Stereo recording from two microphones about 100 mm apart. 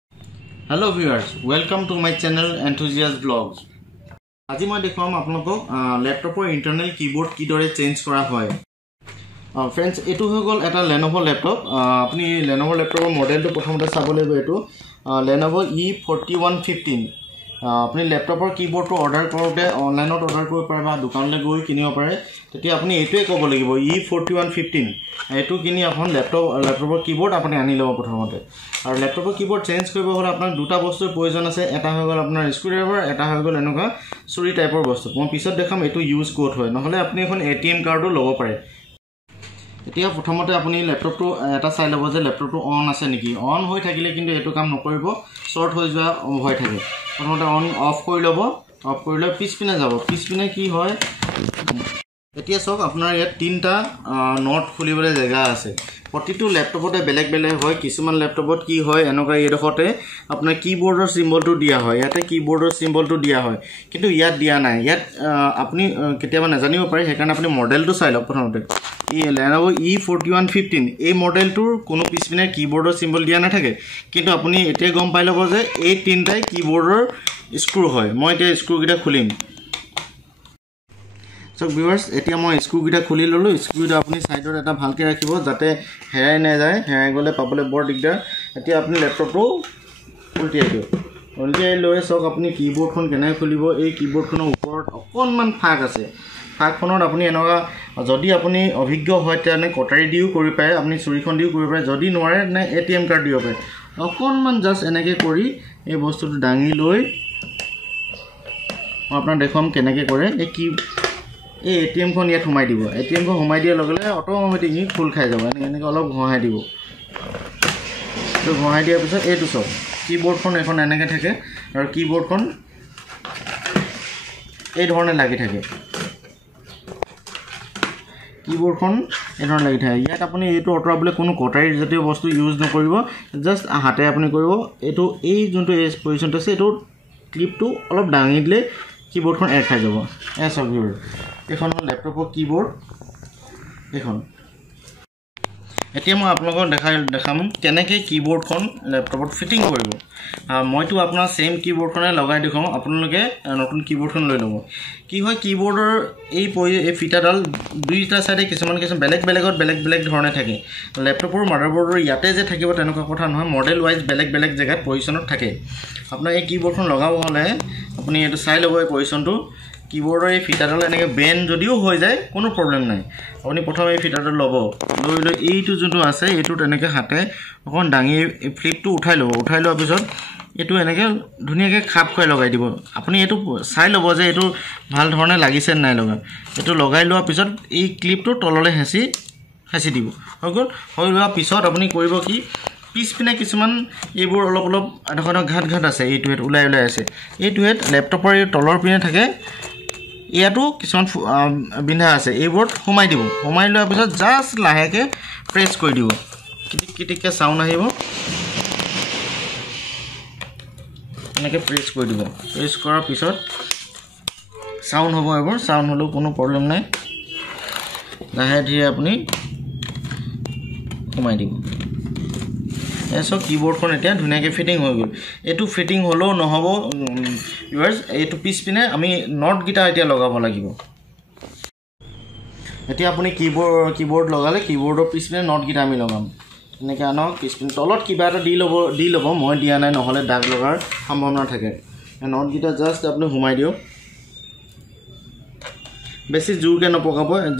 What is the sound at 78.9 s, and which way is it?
Speech, 15° right (ahead or behind).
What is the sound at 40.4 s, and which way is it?
Speech, 60° right (ahead or behind).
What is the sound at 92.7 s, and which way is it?
Speech, 40° right (ahead or behind).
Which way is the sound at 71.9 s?
30° right (ahead or behind).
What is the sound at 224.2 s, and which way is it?
Speech, centre (ahead or behind).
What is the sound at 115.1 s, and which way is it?
Speech, 30° right (ahead or behind).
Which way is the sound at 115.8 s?
15° right (ahead or behind).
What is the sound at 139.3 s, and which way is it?
Speech, 30° right (ahead or behind).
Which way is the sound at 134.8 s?
45° right (ahead or behind).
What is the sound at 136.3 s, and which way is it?
Speech, 40° right (ahead or behind).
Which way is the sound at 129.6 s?
25° right (ahead or behind).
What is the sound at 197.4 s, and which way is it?
Speech, 5° right (ahead or behind).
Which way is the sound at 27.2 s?
Centre (ahead or behind).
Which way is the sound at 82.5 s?
20° right (ahead or behind).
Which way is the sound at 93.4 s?
15° right (ahead or behind).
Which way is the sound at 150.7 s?
15° left (ahead or behind).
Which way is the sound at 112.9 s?
5° right (ahead or behind).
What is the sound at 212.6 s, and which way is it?
Speech, 20° right (ahead or behind).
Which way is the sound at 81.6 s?
15° right (ahead or behind).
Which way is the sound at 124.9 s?
15° right (ahead or behind).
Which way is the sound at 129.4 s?
10° right (ahead or behind).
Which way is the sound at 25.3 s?
10° right (ahead or behind).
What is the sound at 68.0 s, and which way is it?
Speech, centre (ahead or behind).